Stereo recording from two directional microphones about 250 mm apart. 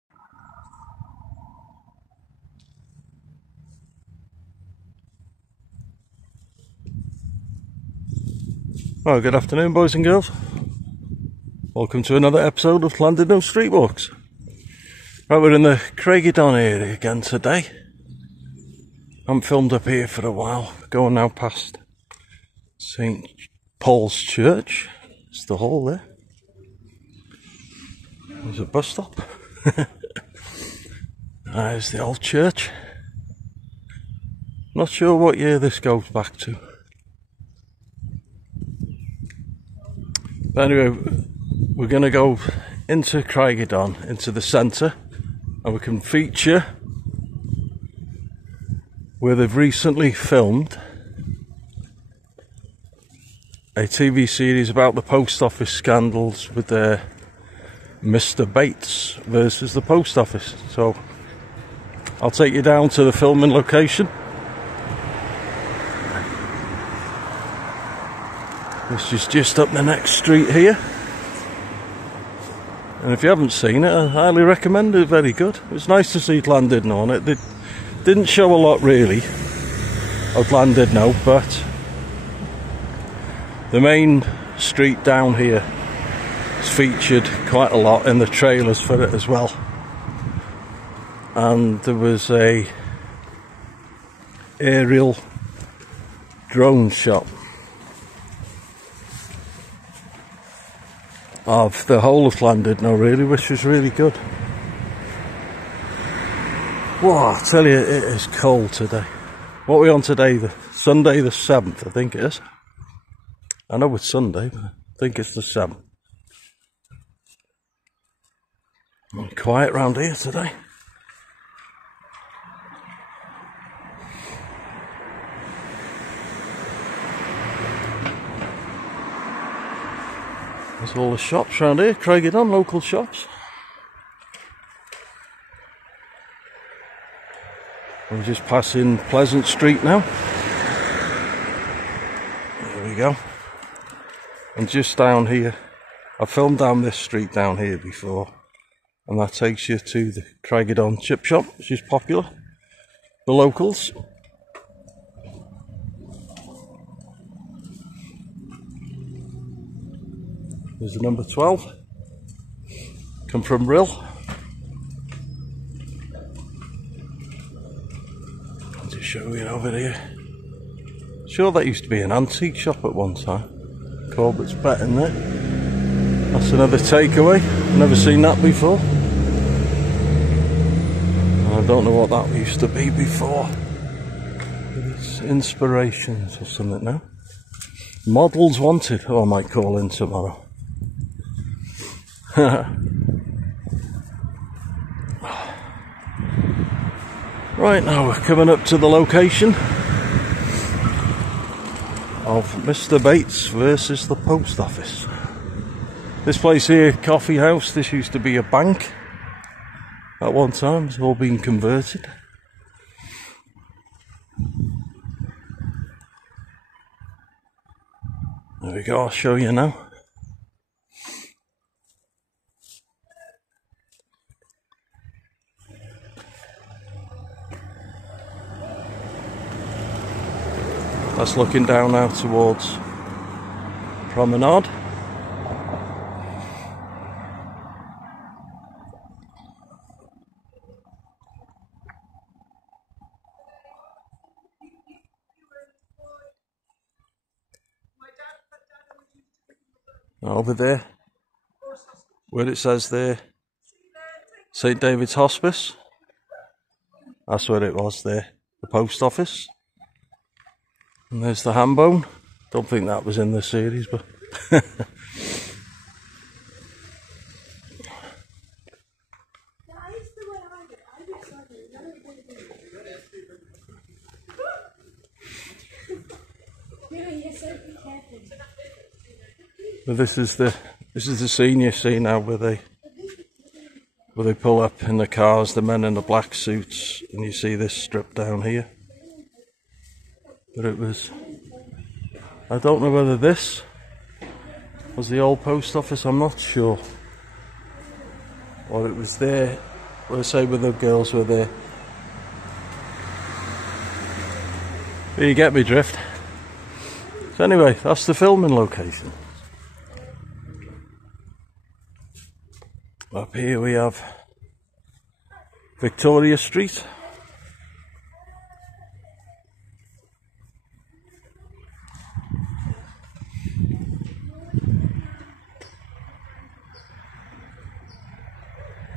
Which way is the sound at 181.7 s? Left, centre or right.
Centre.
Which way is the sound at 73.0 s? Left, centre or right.
Centre.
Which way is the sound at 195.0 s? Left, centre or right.
Centre.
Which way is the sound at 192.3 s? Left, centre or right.
Centre.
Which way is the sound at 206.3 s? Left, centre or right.
Centre.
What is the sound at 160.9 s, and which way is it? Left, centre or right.
Speech, centre.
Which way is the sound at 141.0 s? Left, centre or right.
Right.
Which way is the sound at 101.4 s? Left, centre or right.
Centre.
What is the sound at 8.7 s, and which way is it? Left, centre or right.
Speech, centre.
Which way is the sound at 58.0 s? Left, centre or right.
Centre.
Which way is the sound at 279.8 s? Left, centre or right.
Centre.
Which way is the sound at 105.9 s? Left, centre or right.
Right.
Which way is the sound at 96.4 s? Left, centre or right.
Centre.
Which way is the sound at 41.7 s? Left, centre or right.
Centre.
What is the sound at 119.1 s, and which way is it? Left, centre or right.
Speech, centre.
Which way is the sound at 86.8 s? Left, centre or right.
Centre.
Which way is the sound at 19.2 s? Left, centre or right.
Centre.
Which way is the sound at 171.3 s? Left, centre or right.
Centre.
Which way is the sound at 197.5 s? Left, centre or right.
Centre.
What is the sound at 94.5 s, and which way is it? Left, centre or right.
Speech, centre.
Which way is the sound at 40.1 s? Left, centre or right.
Centre.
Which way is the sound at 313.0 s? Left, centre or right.
Centre.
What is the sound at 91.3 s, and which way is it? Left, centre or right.
Speech, centre.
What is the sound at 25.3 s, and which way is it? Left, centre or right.
Speech, centre.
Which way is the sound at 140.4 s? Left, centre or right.
Right.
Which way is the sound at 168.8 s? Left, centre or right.
Centre.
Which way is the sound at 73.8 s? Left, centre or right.
Centre.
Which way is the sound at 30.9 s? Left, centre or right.
Centre.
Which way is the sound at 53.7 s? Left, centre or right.
Centre.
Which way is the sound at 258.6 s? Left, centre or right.
Centre.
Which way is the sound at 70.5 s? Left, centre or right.
Centre.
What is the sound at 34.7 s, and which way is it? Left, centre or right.
Speech, centre.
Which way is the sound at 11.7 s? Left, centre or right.
Centre.